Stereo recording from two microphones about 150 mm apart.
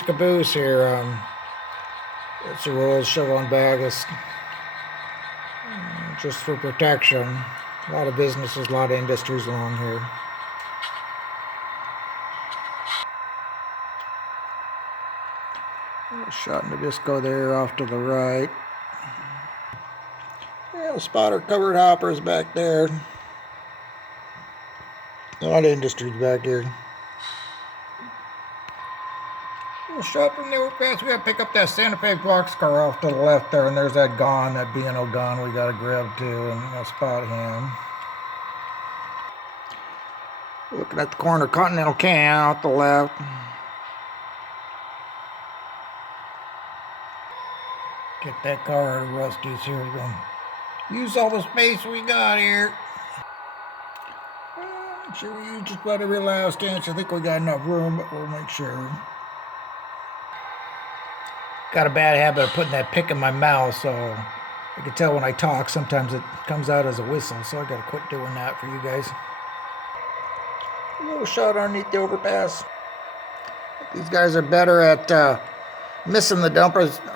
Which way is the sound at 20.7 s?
10° right (ahead or behind).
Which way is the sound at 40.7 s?
Centre (ahead or behind).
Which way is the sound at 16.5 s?
5° left (ahead or behind).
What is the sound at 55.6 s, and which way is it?
Speech, 15° left (ahead or behind).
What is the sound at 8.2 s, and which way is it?
Speech, 15° left (ahead or behind).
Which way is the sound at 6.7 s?
15° left (ahead or behind).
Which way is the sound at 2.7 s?
40° left (ahead or behind).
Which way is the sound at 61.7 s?
10° left (ahead or behind).